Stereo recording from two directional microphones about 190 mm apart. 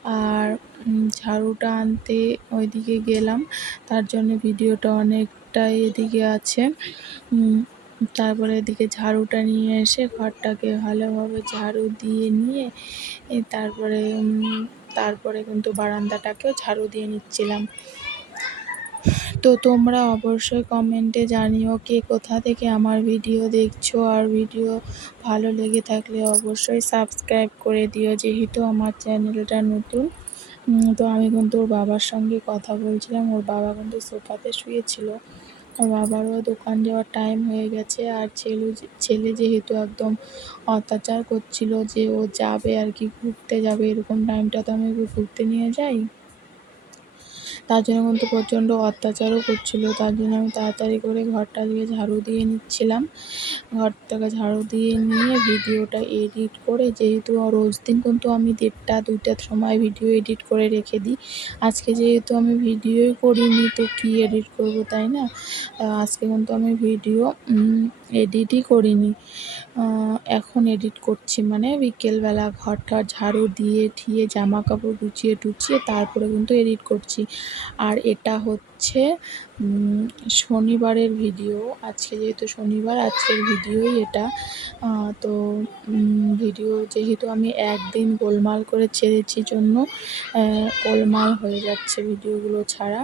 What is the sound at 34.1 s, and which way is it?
Speech, 20° right (ahead or behind).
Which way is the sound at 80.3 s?
30° right (ahead or behind).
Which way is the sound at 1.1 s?
45° right (ahead or behind).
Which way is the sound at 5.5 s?
50° right (ahead or behind).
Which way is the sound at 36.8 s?
35° right (ahead or behind).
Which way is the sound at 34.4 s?
30° right (ahead or behind).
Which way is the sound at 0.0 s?
45° right (ahead or behind).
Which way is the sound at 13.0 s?
45° right (ahead or behind).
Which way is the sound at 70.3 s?
35° right (ahead or behind).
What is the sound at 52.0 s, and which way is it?
Speech, 30° right (ahead or behind).